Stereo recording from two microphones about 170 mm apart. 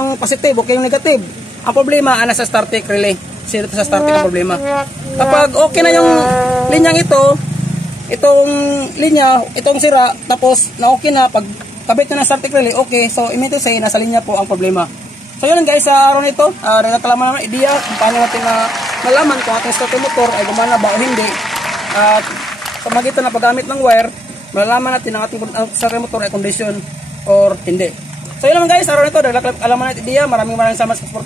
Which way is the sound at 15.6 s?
15° left (ahead or behind).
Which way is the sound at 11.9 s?
15° left (ahead or behind).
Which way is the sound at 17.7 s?
Centre (ahead or behind).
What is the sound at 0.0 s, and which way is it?
Speech, 20° left (ahead or behind).